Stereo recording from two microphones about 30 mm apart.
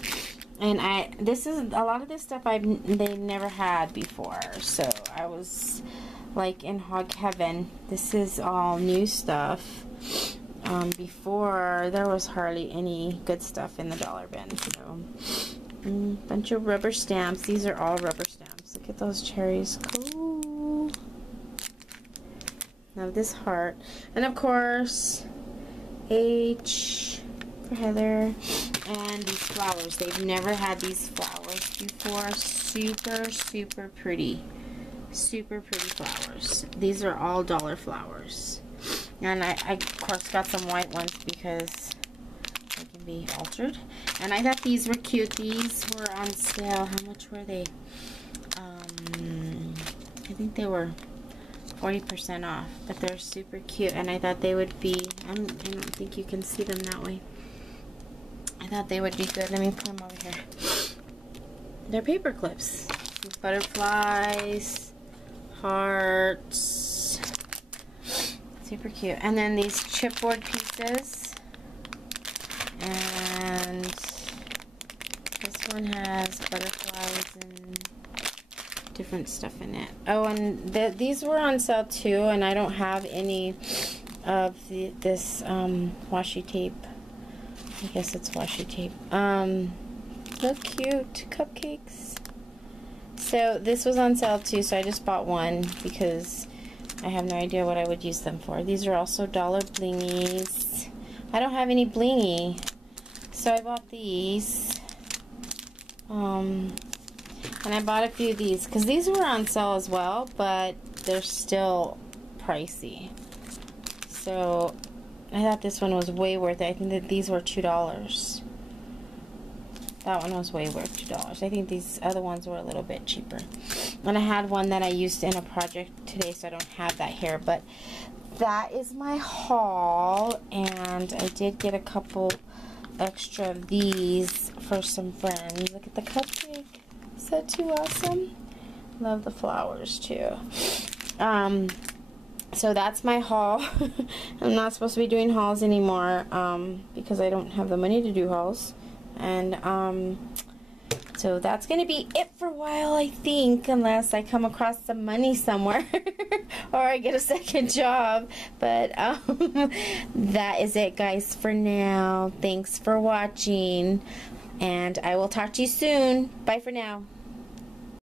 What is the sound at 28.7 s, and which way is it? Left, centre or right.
Speech, right.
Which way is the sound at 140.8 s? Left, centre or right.
Centre.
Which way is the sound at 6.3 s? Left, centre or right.
Centre.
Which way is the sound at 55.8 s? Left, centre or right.
Centre.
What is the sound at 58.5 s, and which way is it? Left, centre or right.
A woman's voice, centre.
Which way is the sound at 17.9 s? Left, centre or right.
Right.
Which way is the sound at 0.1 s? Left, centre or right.
Centre.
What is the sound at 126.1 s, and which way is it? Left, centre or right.
A woman's voice, centre.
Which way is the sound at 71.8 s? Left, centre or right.
Right.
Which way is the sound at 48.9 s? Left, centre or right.
Right.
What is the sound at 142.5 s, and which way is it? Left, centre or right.
Speech, centre.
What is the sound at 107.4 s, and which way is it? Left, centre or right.
A woman's voice, centre.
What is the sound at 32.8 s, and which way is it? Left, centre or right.
Speech, right.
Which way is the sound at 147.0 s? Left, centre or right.
Centre.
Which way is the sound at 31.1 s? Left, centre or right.
Right.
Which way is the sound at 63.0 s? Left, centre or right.
Centre.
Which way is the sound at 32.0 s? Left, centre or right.
Right.